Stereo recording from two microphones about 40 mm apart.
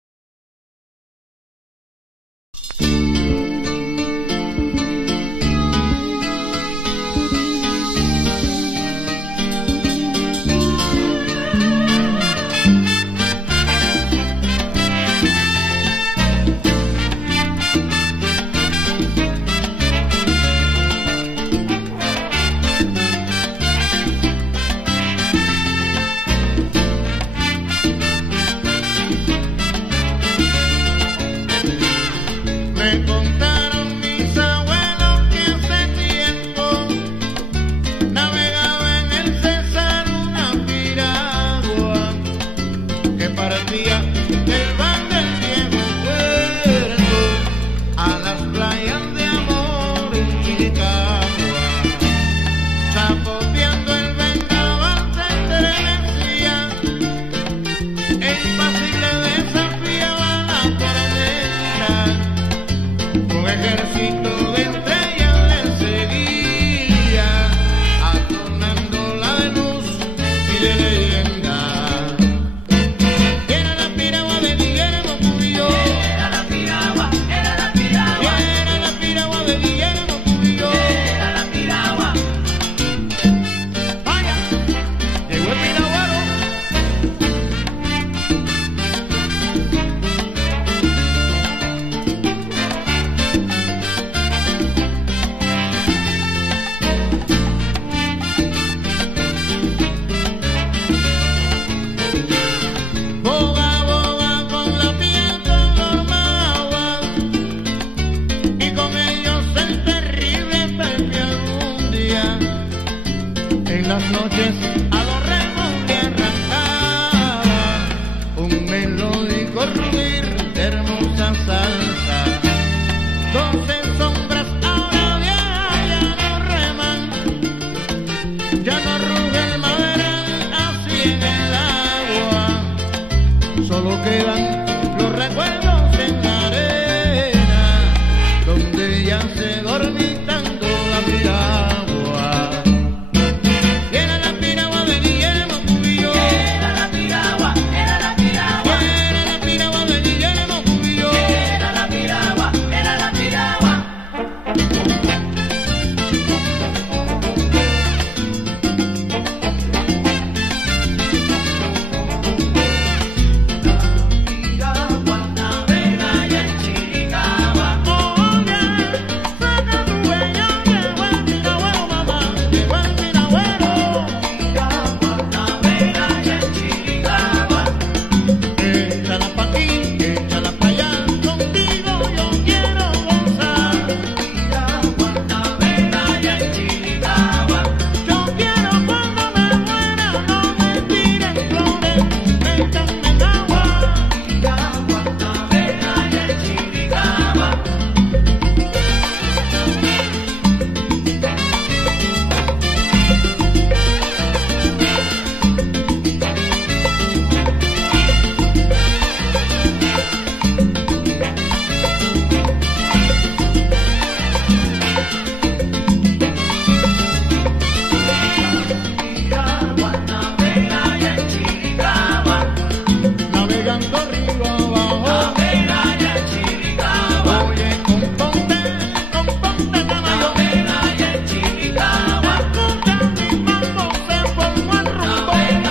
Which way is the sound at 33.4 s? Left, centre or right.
Right.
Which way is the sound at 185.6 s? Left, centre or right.
Right.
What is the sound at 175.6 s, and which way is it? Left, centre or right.
Music, right.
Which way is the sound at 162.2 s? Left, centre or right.
Right.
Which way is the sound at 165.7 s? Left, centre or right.
Right.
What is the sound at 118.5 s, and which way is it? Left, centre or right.
Music, right.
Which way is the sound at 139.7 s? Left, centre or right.
Right.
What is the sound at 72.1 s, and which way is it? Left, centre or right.
Music, right.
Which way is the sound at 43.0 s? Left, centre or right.
Right.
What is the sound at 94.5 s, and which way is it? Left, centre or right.
Salsa music, right.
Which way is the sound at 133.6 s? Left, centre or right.
Right.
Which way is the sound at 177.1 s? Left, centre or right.
Right.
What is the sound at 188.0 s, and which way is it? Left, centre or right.
Music, right.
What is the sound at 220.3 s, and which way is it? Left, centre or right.
Music, right.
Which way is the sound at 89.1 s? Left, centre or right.
Right.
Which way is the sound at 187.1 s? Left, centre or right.
Right.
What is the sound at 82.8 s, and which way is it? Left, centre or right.
Salsa music, right.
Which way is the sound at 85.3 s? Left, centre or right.
Right.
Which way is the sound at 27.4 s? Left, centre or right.
Right.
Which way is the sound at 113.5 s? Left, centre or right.
Right.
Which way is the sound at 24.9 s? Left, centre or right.
Right.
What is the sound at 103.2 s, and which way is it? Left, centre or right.
Music, right.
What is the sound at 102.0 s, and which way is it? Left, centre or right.
Salsa music, right.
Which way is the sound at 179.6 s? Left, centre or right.
Right.